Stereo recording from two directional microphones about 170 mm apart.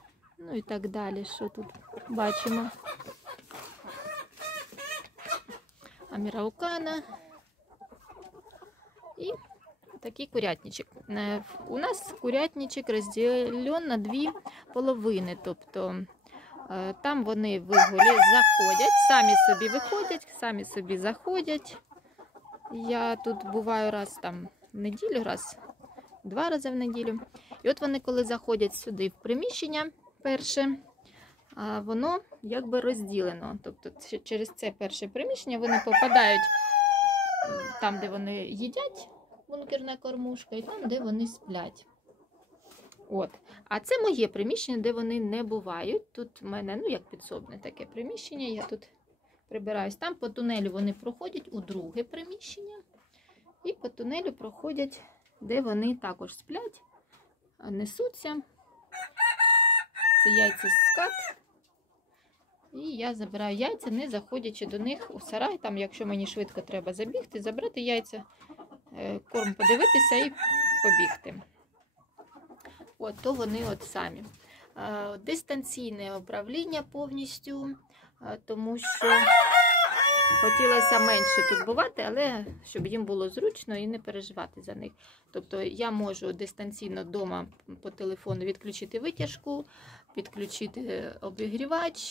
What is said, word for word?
Ну і так далі, що тут бачимо. Аміраукана. І такий курятничок. У нас курятничок розділен на дві половини, тобто там вони вигулі заходять, самі собі виходять, самі собі заходять. Я тут буваю раз там в неділю, раз, два рази в неділю. І от вони, коли заходять сюди в приміщення перше, воно якби розділено. Тобто через це перше приміщення вони попадають там, де вони їдять, бункерна кормушка, і там, де вони сплять. От. А це моє приміщення, де вони не бувають. Тут в мене, ну, як підсобне таке приміщення, я тут прибираюсь. Там по тунелю вони проходять у друге приміщення. І по тунелю проходять, де вони також сплять, несуться. Це яйця з скат. І я забираю яйця, не заходячи до них у сарай. Там, якщо мені швидко треба забігти, забрати яйця, корм подивитися і побігти. От, то вони от самі. Дистанційне управління повністю, тому що хотілося менше тут бувати, але щоб їм було зручно і не переживати за них. Тобто я можу дистанційно вдома по телефону відключити витяжку, підключити обігрівач,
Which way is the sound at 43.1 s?
10° right (ahead or behind).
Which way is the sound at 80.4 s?
15° left (ahead or behind).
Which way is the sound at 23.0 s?
Centre (ahead or behind).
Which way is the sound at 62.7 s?
Centre (ahead or behind).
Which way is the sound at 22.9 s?
Centre (ahead or behind).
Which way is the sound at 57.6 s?
25° left (ahead or behind).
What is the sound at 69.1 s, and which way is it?
Chicken, centre (ahead or behind).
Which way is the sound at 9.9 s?
Centre (ahead or behind).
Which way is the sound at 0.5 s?
Centre (ahead or behind).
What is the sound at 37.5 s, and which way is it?
Speech, 5° right (ahead or behind).